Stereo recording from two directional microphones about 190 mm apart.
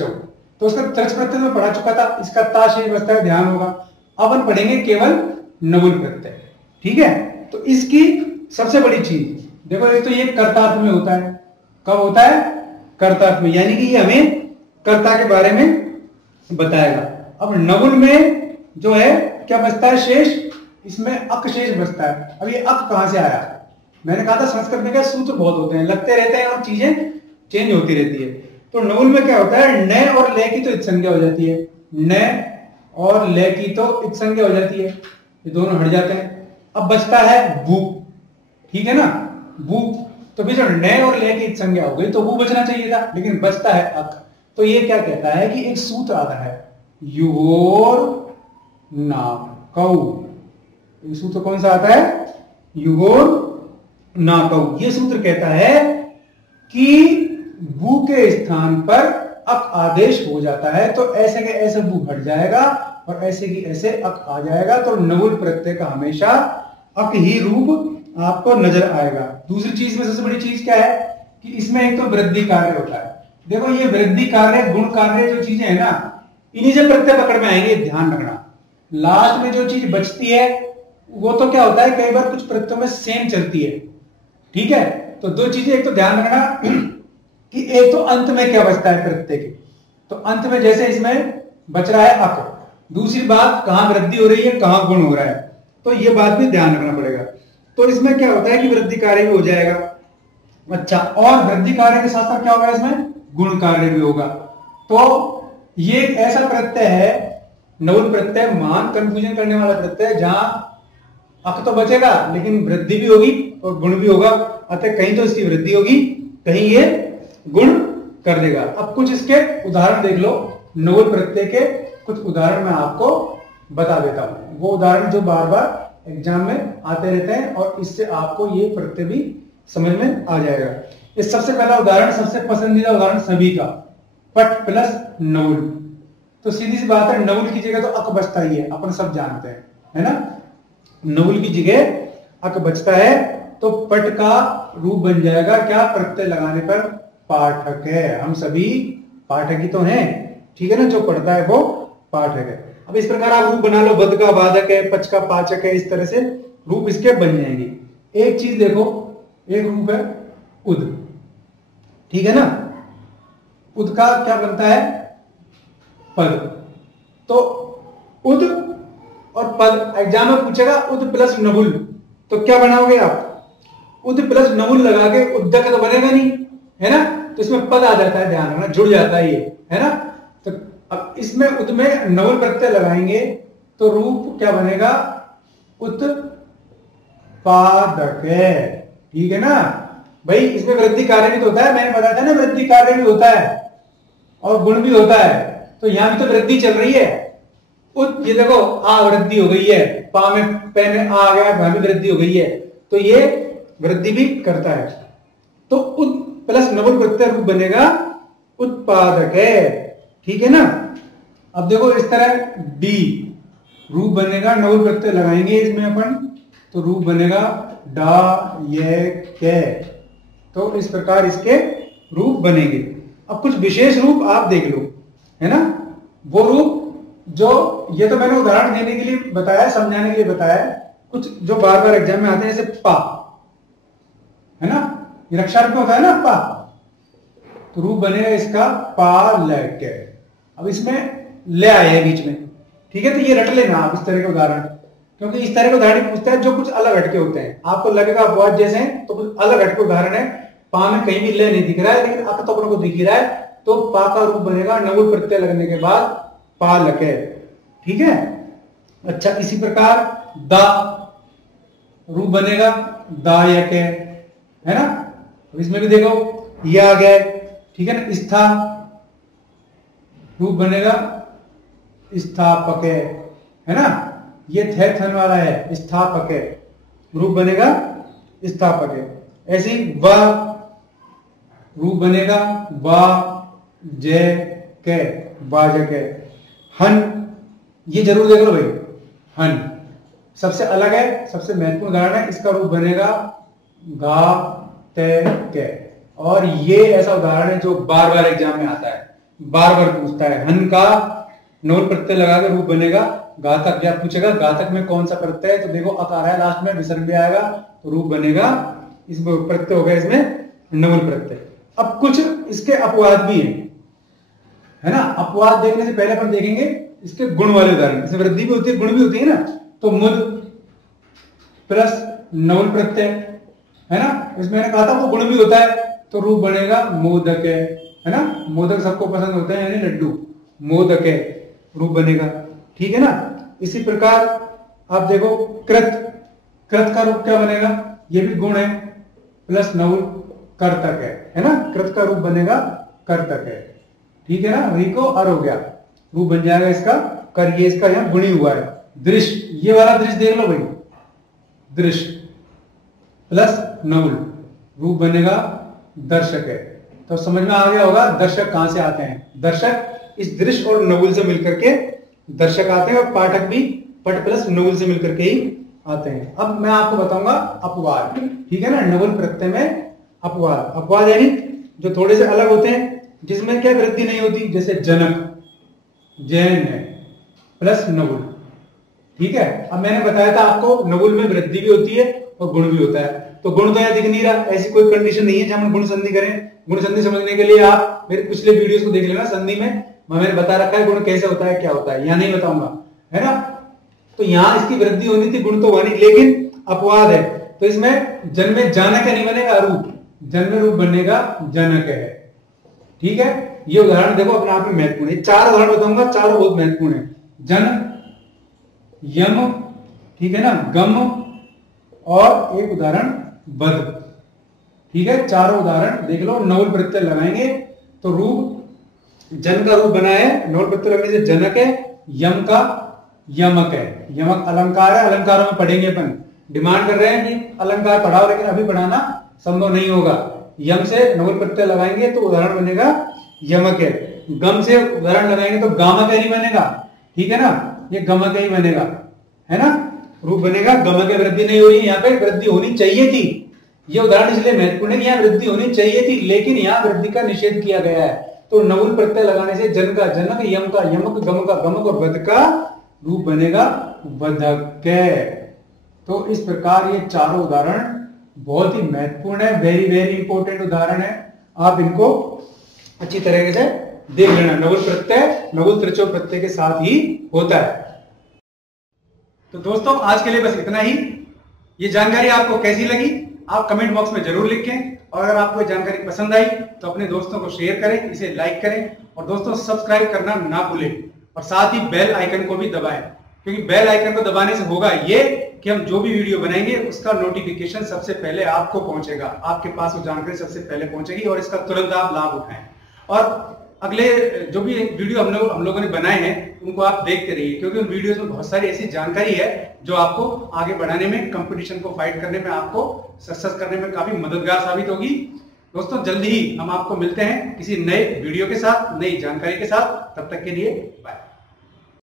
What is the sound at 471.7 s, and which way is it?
A man's voice, centre (ahead or behind).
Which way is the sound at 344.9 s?
30° right (ahead or behind).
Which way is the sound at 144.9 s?
25° right (ahead or behind).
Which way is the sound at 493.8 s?
Centre (ahead or behind).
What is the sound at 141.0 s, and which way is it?
Speech, 30° right (ahead or behind).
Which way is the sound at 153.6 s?
30° right (ahead or behind).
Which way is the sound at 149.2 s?
25° right (ahead or behind).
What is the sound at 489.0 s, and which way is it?
A man's voice, centre (ahead or behind).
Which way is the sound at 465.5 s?
35° right (ahead or behind).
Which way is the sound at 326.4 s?
25° right (ahead or behind).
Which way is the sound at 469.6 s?
Centre (ahead or behind).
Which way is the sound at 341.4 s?
25° right (ahead or behind).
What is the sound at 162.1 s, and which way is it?
Speech, 30° right (ahead or behind).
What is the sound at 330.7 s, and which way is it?
A man's voice, 30° right (ahead or behind).